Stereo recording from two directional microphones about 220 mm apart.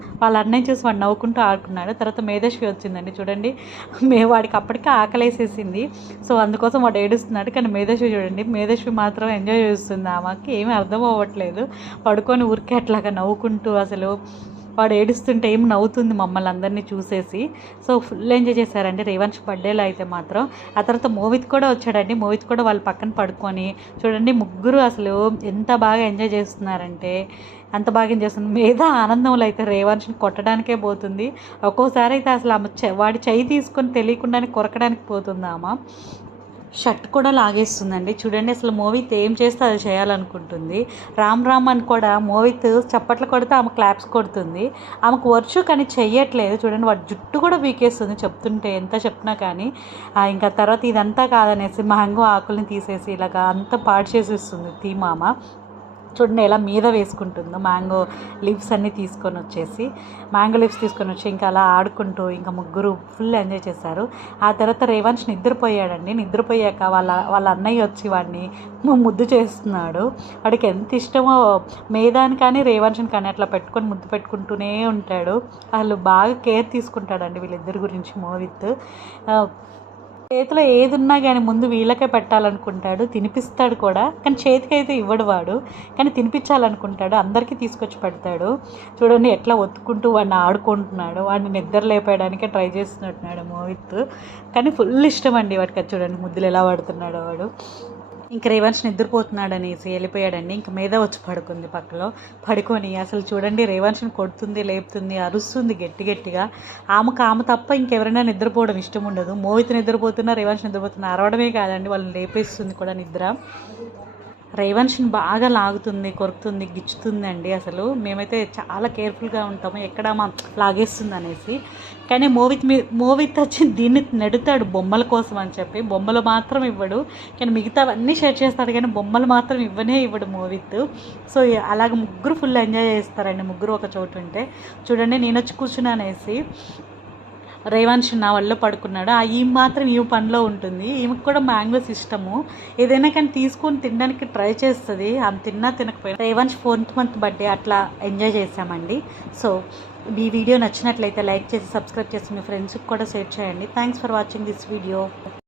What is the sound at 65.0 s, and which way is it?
A woman's voice, 10° right (ahead or behind).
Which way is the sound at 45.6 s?
15° left (ahead or behind).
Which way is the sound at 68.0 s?
35° right (ahead or behind).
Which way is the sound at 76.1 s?
35° right (ahead or behind).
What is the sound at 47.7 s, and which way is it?
A woman's voice, 5° right (ahead or behind).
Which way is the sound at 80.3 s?
15° right (ahead or behind).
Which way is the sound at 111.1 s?
5° right (ahead or behind).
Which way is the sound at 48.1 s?
25° right (ahead or behind).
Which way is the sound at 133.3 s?
10° right (ahead or behind).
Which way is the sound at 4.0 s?
5° right (ahead or behind).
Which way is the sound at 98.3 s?
10° right (ahead or behind).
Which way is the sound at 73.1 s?
30° right (ahead or behind).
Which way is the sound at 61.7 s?
40° right (ahead or behind).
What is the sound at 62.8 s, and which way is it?
A woman's voice, 10° right (ahead or behind).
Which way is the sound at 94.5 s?
5° right (ahead or behind).